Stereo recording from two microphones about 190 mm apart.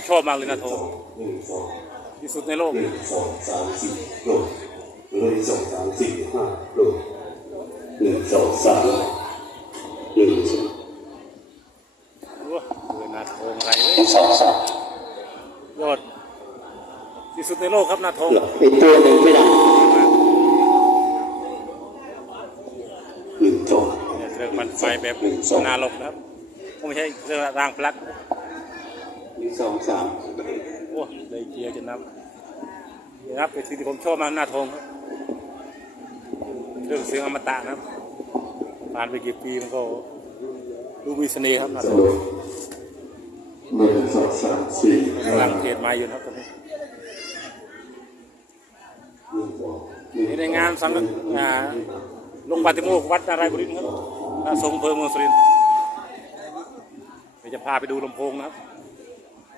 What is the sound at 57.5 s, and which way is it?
A man's voice, 5° right (ahead or behind).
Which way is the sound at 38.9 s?
10° right (ahead or behind).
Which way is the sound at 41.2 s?
25° right (ahead or behind).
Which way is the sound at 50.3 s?
5° right (ahead or behind).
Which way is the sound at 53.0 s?
15° left (ahead or behind).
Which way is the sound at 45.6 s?
20° right (ahead or behind).